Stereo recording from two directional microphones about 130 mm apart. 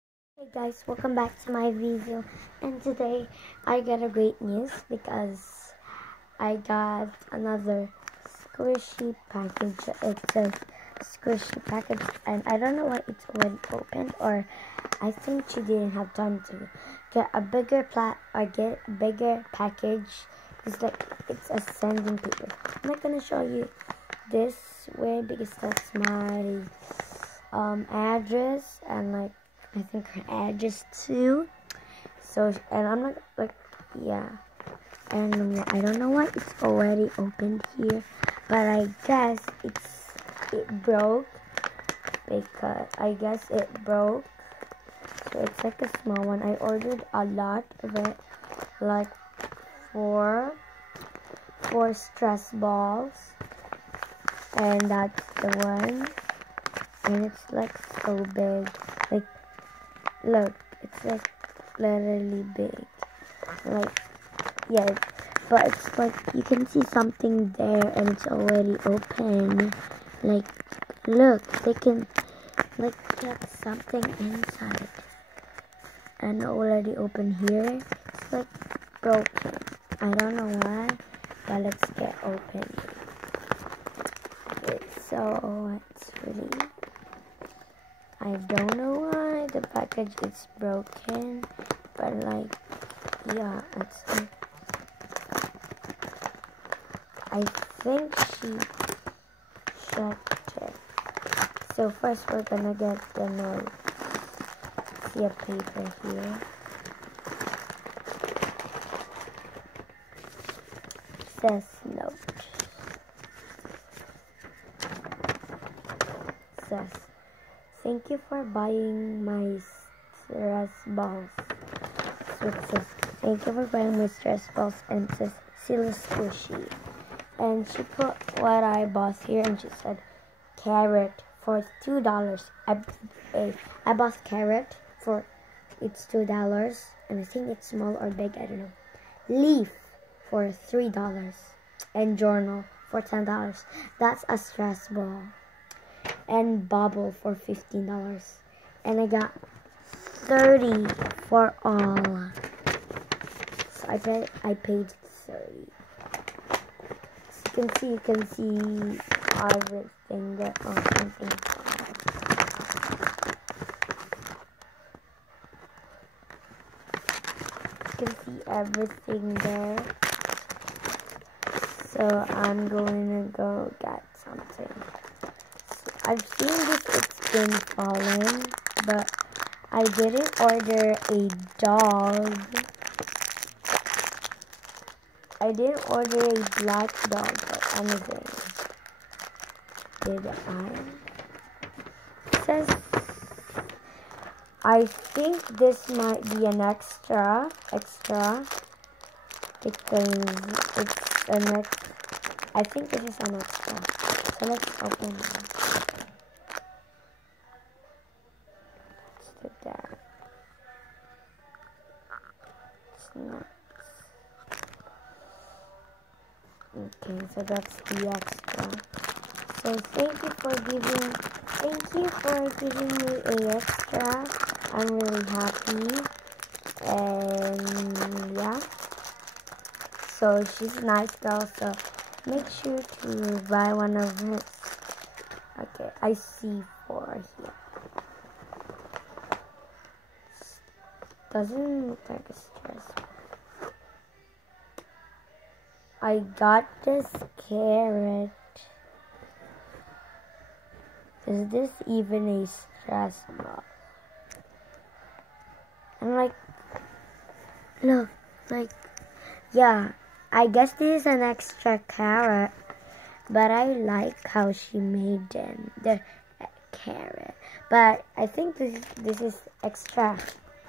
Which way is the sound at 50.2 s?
20° left (ahead or behind).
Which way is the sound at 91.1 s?
25° left (ahead or behind).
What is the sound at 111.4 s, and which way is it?
Speech, 10° left (ahead or behind).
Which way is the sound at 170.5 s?
40° left (ahead or behind).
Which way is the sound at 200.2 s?
10° left (ahead or behind).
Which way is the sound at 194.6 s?
30° left (ahead or behind).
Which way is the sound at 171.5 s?
25° left (ahead or behind).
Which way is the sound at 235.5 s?
20° left (ahead or behind).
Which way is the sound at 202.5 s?
30° left (ahead or behind).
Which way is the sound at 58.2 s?
15° left (ahead or behind).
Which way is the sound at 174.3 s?
20° left (ahead or behind).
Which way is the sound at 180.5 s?
5° left (ahead or behind).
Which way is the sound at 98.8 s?
30° left (ahead or behind).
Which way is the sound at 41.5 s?
35° left (ahead or behind).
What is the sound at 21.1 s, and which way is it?
Speech, 20° left (ahead or behind).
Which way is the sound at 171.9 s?
20° left (ahead or behind).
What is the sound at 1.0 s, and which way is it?
Speech, 15° left (ahead or behind).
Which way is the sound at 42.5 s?
20° left (ahead or behind).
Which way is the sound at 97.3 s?
25° left (ahead or behind).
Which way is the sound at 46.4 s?
20° left (ahead or behind).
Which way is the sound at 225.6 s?
20° left (ahead or behind).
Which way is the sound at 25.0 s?
15° right (ahead or behind).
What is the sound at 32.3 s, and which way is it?
Speech, 20° left (ahead or behind).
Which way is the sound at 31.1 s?
Centre (ahead or behind).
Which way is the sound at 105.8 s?
10° left (ahead or behind).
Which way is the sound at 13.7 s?
20° left (ahead or behind).